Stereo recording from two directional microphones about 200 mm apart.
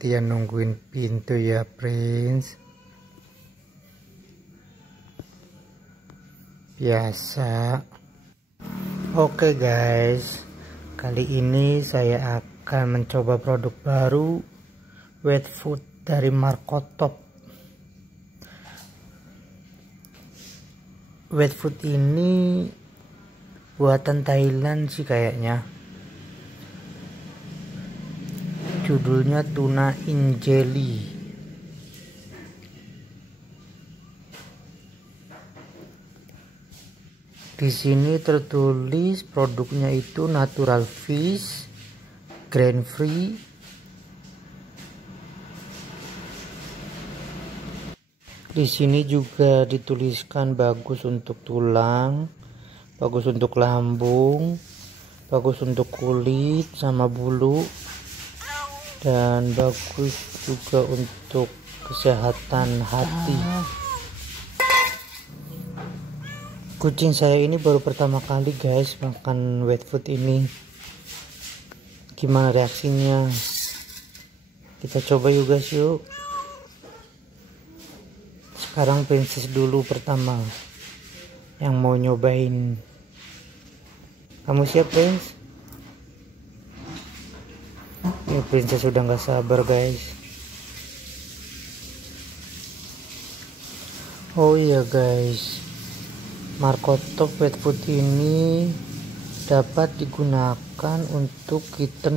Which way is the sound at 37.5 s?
20° right (ahead or behind).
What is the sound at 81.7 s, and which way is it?
Speech, 25° right (ahead or behind).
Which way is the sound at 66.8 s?
30° right (ahead or behind).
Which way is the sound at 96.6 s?
25° right (ahead or behind).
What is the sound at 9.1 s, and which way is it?
Speech, 15° right (ahead or behind).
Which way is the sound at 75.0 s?
30° right (ahead or behind).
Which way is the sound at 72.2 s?
25° right (ahead or behind).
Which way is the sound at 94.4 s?
25° right (ahead or behind).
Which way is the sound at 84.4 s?
30° right (ahead or behind).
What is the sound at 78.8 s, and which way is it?
Speech, 30° right (ahead or behind).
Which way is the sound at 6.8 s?
15° right (ahead or behind).